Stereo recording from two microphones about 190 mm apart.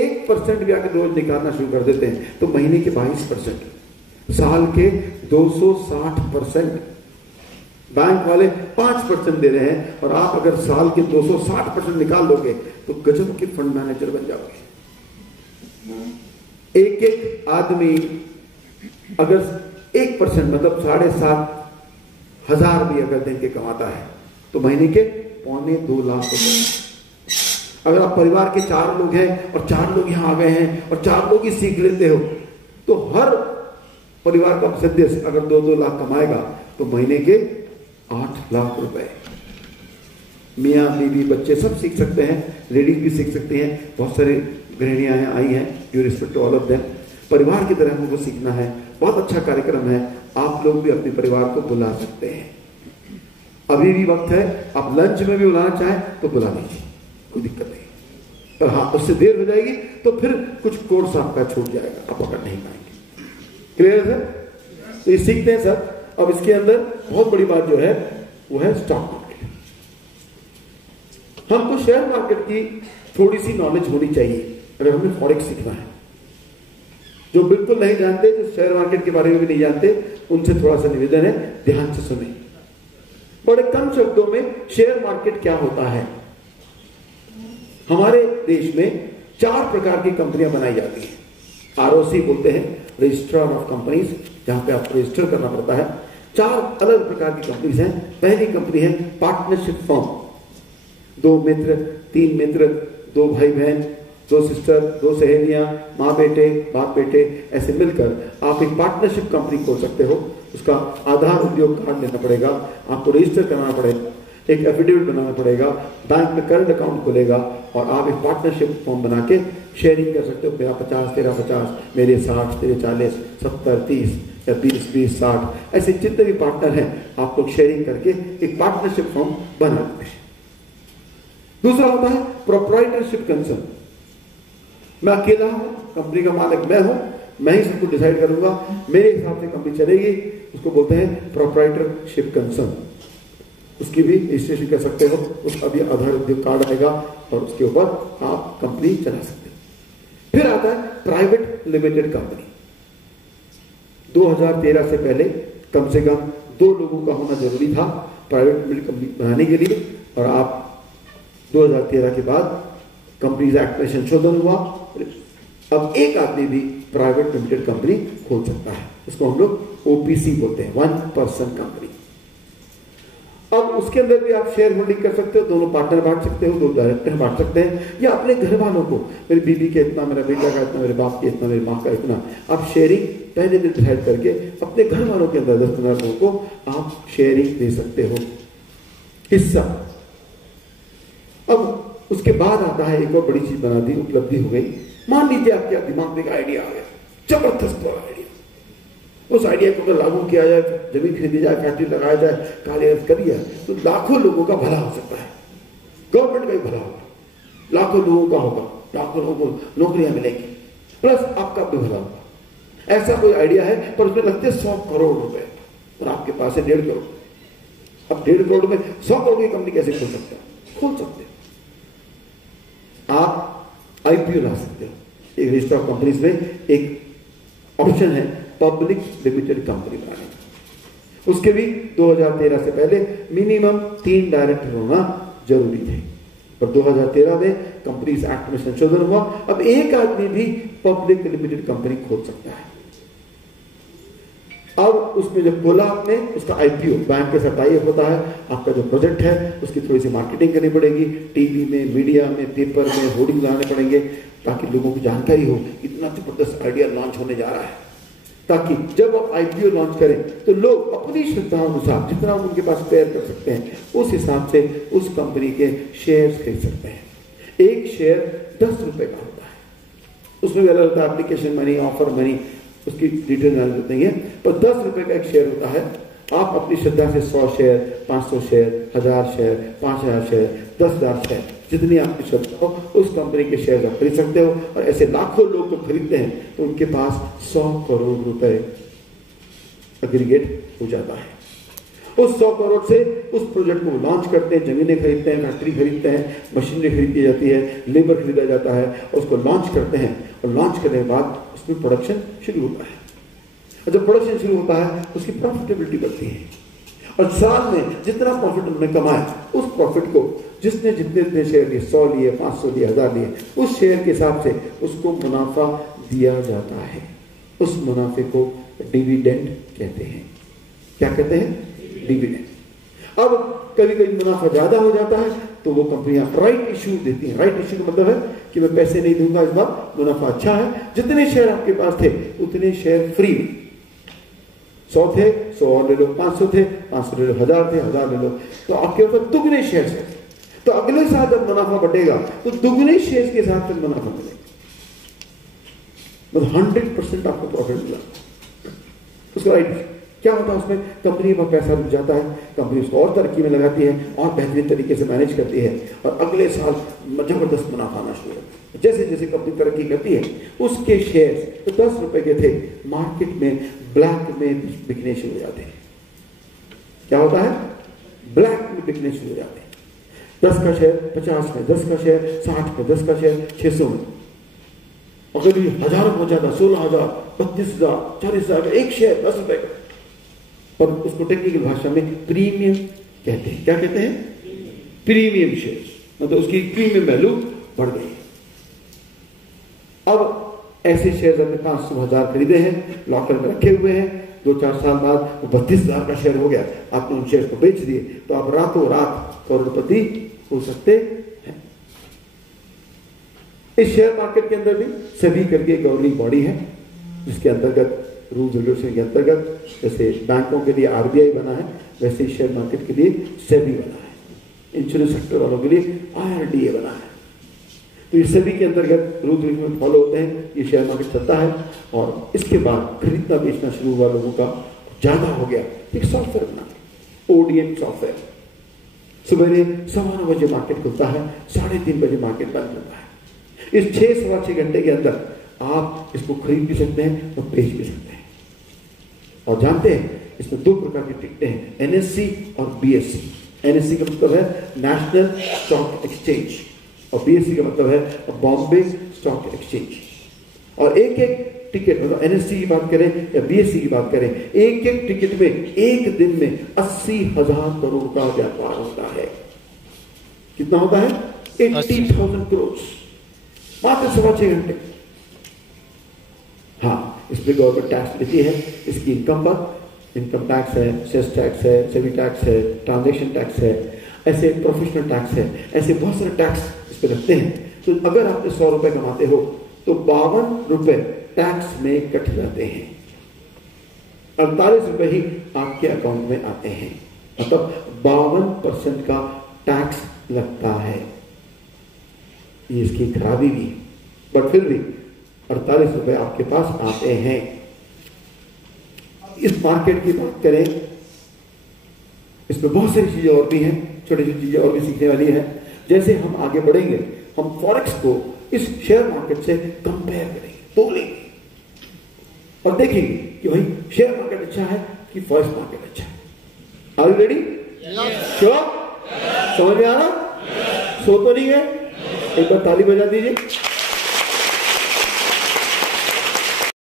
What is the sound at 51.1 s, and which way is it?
Speech, 55° left (ahead or behind).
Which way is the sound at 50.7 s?
70° left (ahead or behind).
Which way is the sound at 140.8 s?
50° left (ahead or behind).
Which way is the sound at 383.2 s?
65° left (ahead or behind).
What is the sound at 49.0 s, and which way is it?
Speech, 70° left (ahead or behind).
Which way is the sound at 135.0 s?
60° left (ahead or behind).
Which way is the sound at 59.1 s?
65° left (ahead or behind).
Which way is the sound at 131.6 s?
65° left (ahead or behind).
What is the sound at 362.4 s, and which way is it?
A man's voice, 50° left (ahead or behind).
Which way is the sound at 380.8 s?
60° left (ahead or behind).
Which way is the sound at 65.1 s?
60° left (ahead or behind).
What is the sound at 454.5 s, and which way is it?
A man's voice, 70° left (ahead or behind).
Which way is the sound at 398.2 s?
70° left (ahead or behind).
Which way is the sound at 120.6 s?
55° left (ahead or behind).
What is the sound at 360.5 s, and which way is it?
A man's voice, 60° left (ahead or behind).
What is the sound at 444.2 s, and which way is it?
Speech, 50° left (ahead or behind).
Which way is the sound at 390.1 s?
70° left (ahead or behind).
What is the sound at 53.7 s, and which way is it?
Speech, 60° left (ahead or behind).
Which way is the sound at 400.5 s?
65° left (ahead or behind).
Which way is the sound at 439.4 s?
70° left (ahead or behind).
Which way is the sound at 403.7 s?
60° left (ahead or behind).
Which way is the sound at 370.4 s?
65° left (ahead or behind).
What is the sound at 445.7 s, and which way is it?
Speech, 45° left (ahead or behind).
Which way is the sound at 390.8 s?
60° left (ahead or behind).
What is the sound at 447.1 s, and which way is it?
A man's voice, 55° left (ahead or behind).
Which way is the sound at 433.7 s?
60° left (ahead or behind).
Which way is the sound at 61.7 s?
60° left (ahead or behind).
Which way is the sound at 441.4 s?
55° left (ahead or behind).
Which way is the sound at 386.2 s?
60° left (ahead or behind).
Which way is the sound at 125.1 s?
55° left (ahead or behind).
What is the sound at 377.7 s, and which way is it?
A man's voice, 60° left (ahead or behind).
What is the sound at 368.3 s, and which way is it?
A man's voice, 55° left (ahead or behind).